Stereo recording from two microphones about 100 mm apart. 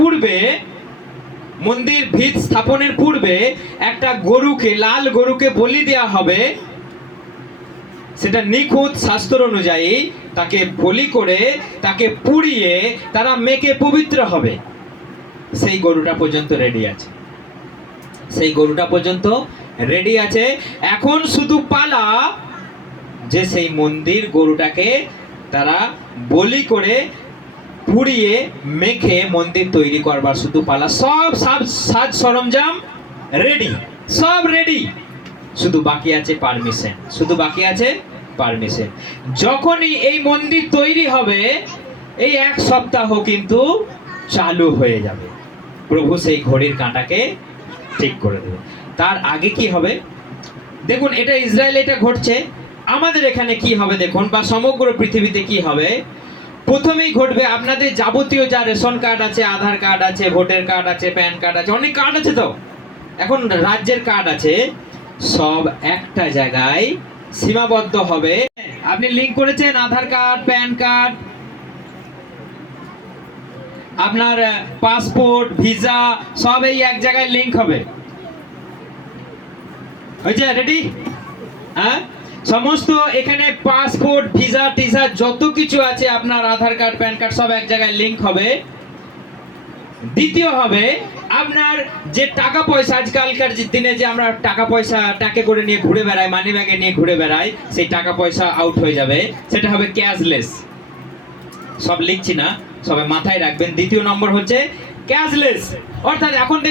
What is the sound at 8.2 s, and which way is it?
Speech, 60° left (ahead or behind).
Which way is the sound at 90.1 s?
65° left (ahead or behind).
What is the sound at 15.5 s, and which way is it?
Speech, 60° left (ahead or behind).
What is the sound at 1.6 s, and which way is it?
Speech, 60° left (ahead or behind).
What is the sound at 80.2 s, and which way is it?
A man's voice, 65° left (ahead or behind).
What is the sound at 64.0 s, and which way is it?
A man's voice, 60° left (ahead or behind).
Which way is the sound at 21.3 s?
60° left (ahead or behind).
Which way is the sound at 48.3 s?
60° left (ahead or behind).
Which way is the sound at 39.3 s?
60° left (ahead or behind).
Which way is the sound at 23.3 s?
60° left (ahead or behind).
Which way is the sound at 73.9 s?
60° left (ahead or behind).